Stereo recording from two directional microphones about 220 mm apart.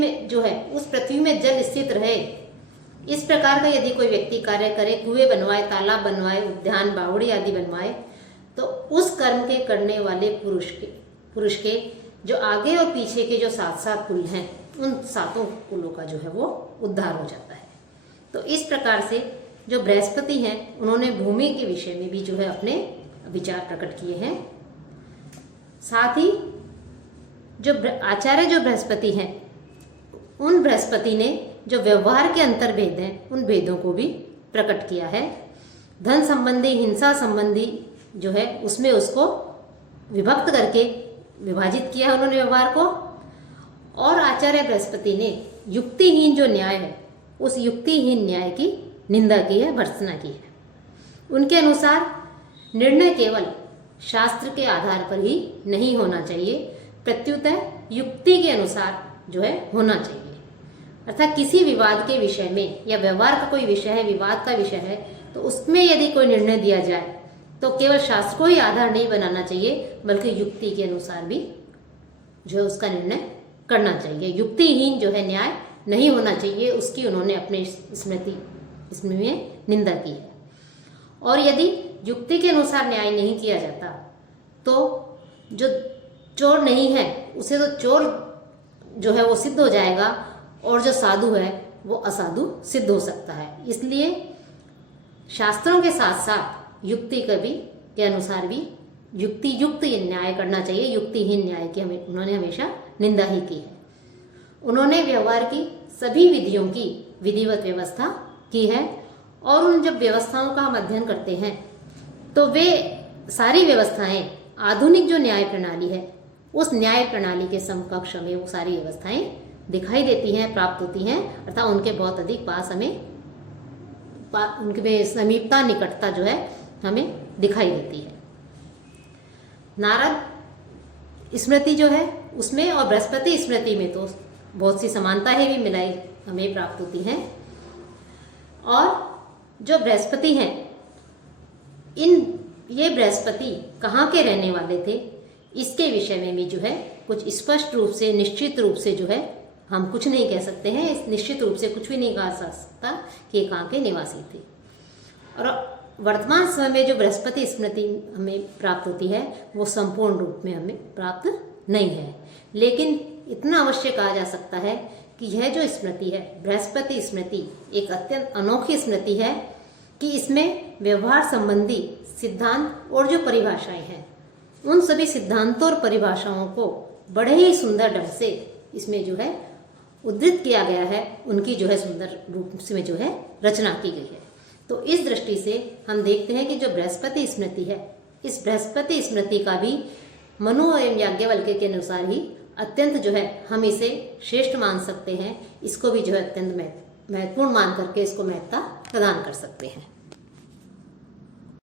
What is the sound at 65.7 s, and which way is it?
A woman's voice, 50° right (ahead or behind).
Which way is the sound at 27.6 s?
55° right (ahead or behind).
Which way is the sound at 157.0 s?
50° right (ahead or behind).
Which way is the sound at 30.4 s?
50° right (ahead or behind).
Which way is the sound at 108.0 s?
50° right (ahead or behind).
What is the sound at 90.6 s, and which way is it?
A woman's voice, 50° right (ahead or behind).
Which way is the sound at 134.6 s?
50° right (ahead or behind).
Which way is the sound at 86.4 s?
50° right (ahead or behind).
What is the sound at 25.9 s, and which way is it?
A woman's voice, 55° right (ahead or behind).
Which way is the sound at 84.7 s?
50° right (ahead or behind).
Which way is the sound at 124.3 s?
50° right (ahead or behind).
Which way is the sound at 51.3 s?
50° right (ahead or behind).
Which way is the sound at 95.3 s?
50° right (ahead or behind).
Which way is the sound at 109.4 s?
50° right (ahead or behind).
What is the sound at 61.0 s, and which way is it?
A woman's voice, 50° right (ahead or behind).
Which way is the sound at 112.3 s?
50° right (ahead or behind).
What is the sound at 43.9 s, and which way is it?
A woman's voice, 50° right (ahead or behind).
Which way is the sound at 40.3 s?
55° right (ahead or behind).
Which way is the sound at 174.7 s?
50° right (ahead or behind).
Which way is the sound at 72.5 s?
50° right (ahead or behind).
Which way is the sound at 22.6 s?
50° right (ahead or behind).